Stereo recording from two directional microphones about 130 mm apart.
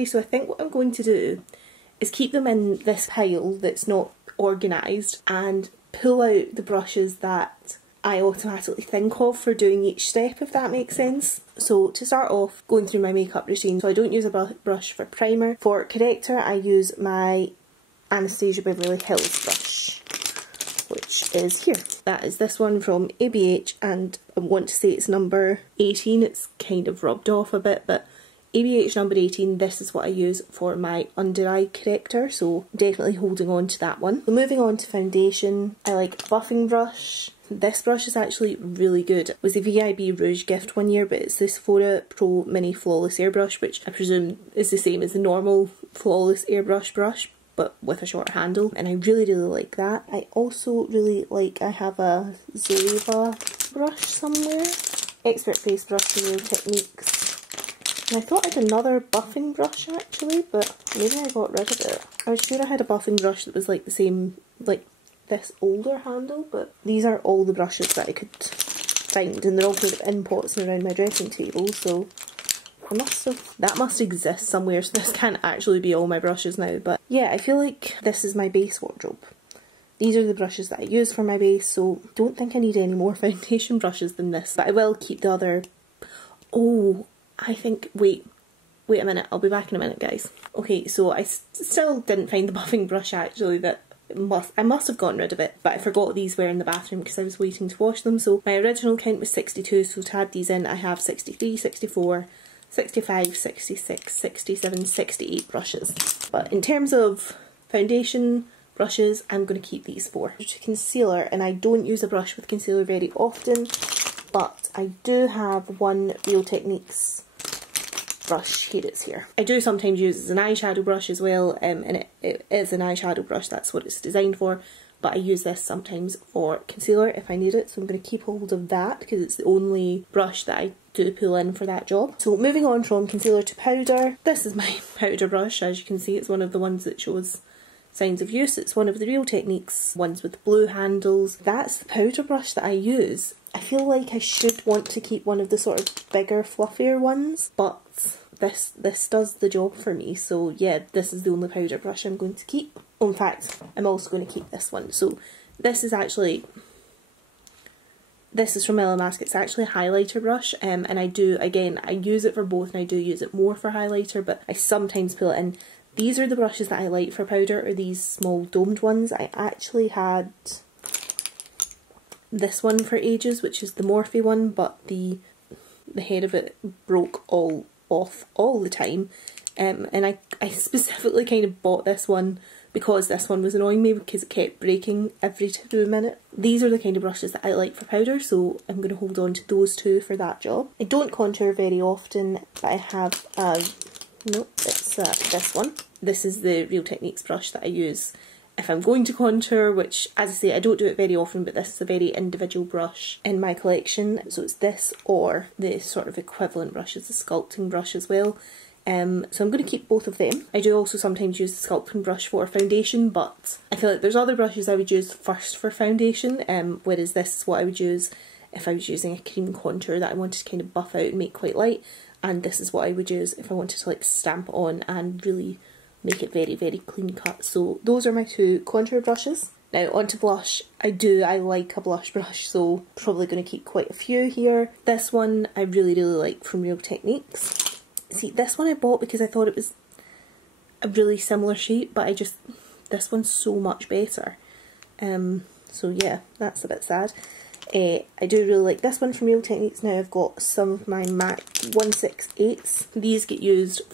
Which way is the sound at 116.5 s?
30° right (ahead or behind).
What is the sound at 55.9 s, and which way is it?
Crumpling, 5° right (ahead or behind).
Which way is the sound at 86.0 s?
40° right (ahead or behind).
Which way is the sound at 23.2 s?
35° right (ahead or behind).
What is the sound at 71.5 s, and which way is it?
Speech, centre (ahead or behind).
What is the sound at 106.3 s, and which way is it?
Speech, 35° right (ahead or behind).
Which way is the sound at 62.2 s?
35° right (ahead or behind).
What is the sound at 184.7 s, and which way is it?
Speech, 40° right (ahead or behind).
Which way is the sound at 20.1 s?
5° right (ahead or behind).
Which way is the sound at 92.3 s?
45° right (ahead or behind).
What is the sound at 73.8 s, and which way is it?
Speech, 35° right (ahead or behind).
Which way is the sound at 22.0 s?
40° right (ahead or behind).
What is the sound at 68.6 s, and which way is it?
Crumpling, 5° right (ahead or behind).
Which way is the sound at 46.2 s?
40° right (ahead or behind).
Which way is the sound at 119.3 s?
40° right (ahead or behind).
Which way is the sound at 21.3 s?
25° right (ahead or behind).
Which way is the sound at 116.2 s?
10° right (ahead or behind).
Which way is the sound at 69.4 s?
30° right (ahead or behind).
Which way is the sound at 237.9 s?
35° right (ahead or behind).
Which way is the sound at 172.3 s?
35° right (ahead or behind).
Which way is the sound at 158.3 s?
40° right (ahead or behind).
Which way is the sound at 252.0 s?
35° right (ahead or behind).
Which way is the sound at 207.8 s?
40° right (ahead or behind).